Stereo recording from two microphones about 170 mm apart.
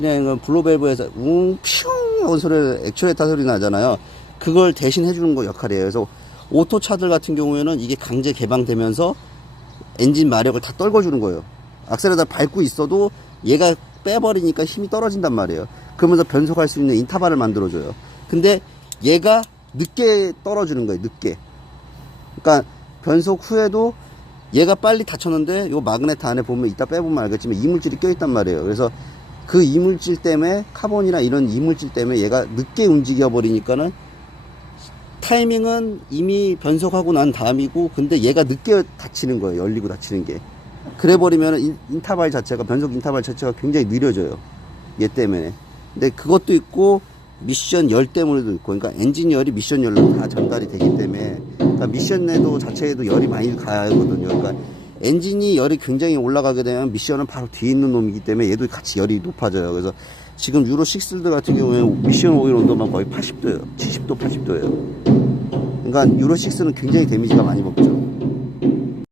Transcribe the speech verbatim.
그냥 블루밸브에서 웅퓨 하고 소리, 액추에이터 소리 나잖아요. 그걸 대신 해주는 거 역할이에요. 그래서 오토 차들 같은 경우에는 이게 강제 개방되면서 엔진 마력을 다 떨궈주는 거예요. 악셀에다 밟고 있어도 얘가 빼버리니까 힘이 떨어진단 말이에요. 그러면서 변속할 수 있는 인터벌을 만들어줘요. 근데 얘가 늦게 떨어주는 거예요. 늦게. 그러니까 변속 후에도 얘가 빨리 닫혔는데 요 마그네트 안에 보면 이따 빼보면 알겠지만 이물질이 껴있단 말이에요. 그래서 그 이물질 때문에 카본이나 이런 이물질 때문에 얘가 늦게 움직여 버리니까는 타이밍은 이미 변속하고 난 다음이고 근데 얘가 늦게 닫히는 거예요. 열리고 닫히는 게. 그래 버리면 인터벌 자체가 변속 인터벌 자체가 굉장히 느려져요. 얘 때문에. 근데 그것도 있고 미션 열 때문에도 있고, 그러니까 엔진 열이 미션 열로 다 전달이 되기 때문에, 그러니까 미션 내도 자체에도 열이 많이 가거든요. 그러니까 엔진이 열이 굉장히 올라가게 되면 미션은 바로 뒤에 있는 놈이기 때문에 얘도 같이 열이 높아져요. 그래서 지금 유로 식스 같은 경우에 미션 오일 온도만 거의 팔십 도예요. 칠십 도, 팔십 도예요. 그러니까 유로 식스는 굉장히 데미지가 많이 먹죠.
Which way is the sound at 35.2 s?
30° left (ahead or behind).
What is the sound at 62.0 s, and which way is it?
Speech, 15° left (ahead or behind).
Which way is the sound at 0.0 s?
35° left (ahead or behind).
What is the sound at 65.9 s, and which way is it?
Speech, 20° left (ahead or behind).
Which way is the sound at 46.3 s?
30° left (ahead or behind).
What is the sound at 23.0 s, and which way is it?
Speech, 20° left (ahead or behind).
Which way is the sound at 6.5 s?
35° left (ahead or behind).